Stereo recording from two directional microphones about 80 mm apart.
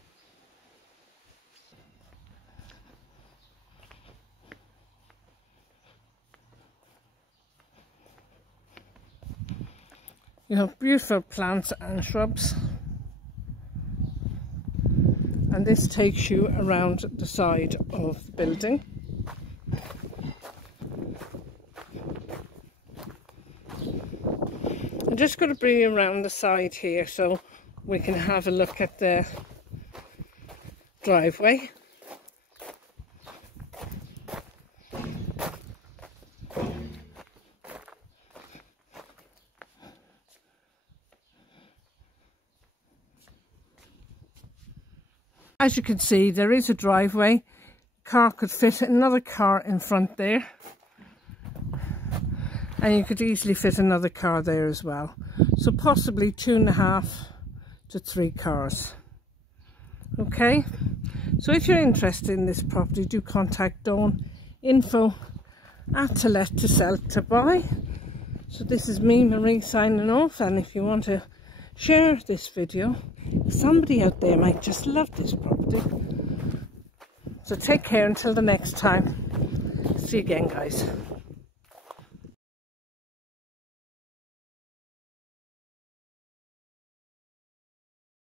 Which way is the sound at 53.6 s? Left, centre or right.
Left.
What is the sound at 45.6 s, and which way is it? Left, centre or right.
Speech, centre.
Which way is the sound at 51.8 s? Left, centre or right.
Left.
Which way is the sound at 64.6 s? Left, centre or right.
Left.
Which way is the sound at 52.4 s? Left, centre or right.
Centre.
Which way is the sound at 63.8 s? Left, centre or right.
Left.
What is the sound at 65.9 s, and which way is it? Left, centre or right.
Speech, left.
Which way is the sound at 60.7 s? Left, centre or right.
Centre.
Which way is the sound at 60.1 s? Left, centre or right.
Left.